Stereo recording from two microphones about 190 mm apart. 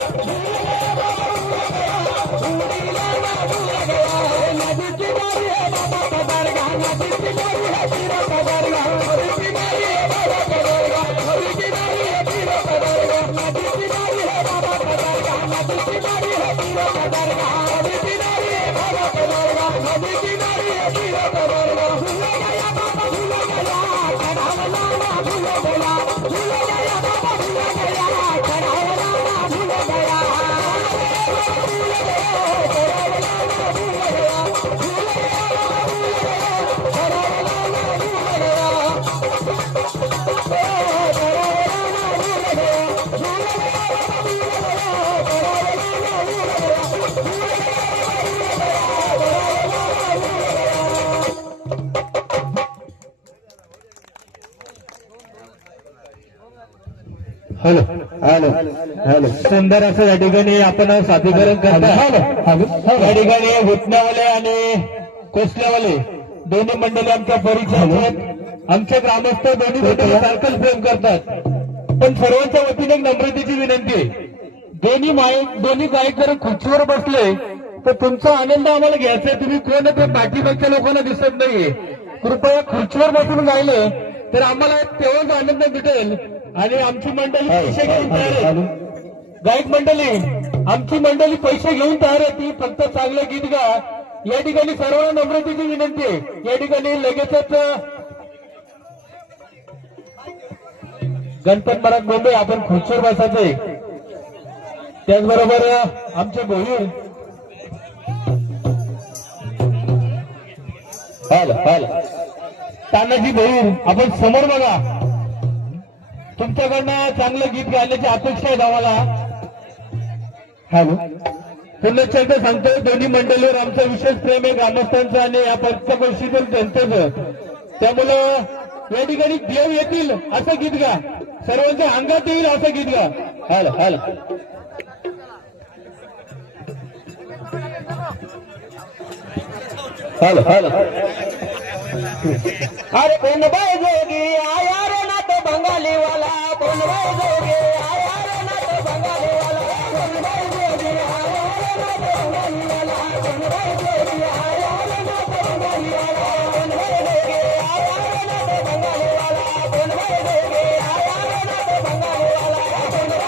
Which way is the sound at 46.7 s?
30° left (ahead or behind).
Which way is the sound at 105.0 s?
35° left (ahead or behind).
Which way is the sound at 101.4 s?
35° left (ahead or behind).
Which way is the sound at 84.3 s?
55° left (ahead or behind).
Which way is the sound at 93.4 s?
30° left (ahead or behind).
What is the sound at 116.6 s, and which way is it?
A man's voice, 40° left (ahead or behind).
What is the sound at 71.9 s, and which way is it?
A man's voice, 35° left (ahead or behind).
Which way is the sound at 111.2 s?
35° left (ahead or behind).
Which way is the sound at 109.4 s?
40° left (ahead or behind).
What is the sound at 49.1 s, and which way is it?
Music, 30° left (ahead or behind).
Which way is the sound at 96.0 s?
10° left (ahead or behind).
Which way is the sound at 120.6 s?
40° left (ahead or behind).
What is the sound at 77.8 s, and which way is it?
Speech, 20° right (ahead or behind).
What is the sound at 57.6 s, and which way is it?
A man's voice, 50° left (ahead or behind).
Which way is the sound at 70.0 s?
50° left (ahead or behind).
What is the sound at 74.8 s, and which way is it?
A man's voice, 40° left (ahead or behind).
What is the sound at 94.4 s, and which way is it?
A man's voice, 30° left (ahead or behind).